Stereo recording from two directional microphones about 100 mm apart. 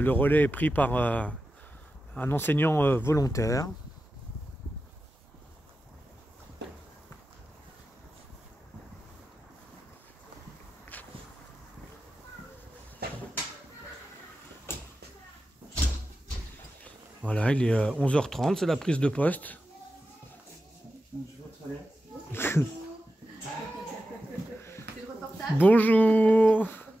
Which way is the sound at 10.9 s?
15° left (ahead or behind).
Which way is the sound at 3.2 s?
35° left (ahead or behind).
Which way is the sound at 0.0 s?
20° left (ahead or behind).